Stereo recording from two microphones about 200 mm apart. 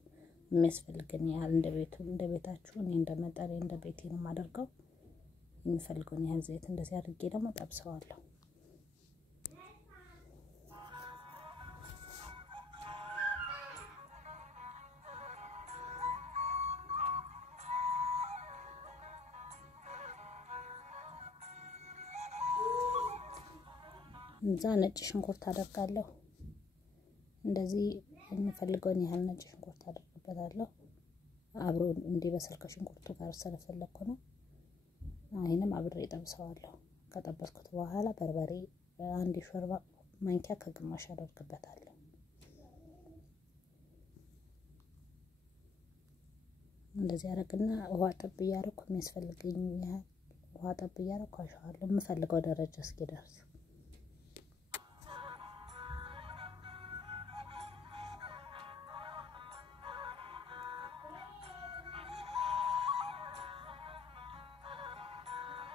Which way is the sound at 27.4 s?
15° left (ahead or behind).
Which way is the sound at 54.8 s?
25° right (ahead or behind).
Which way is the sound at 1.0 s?
5° left (ahead or behind).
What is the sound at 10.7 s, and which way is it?
Music, 20° right (ahead or behind).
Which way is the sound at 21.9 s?
35° right (ahead or behind).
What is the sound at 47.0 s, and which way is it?
A woman's voice, 20° left (ahead or behind).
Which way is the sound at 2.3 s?
5° left (ahead or behind).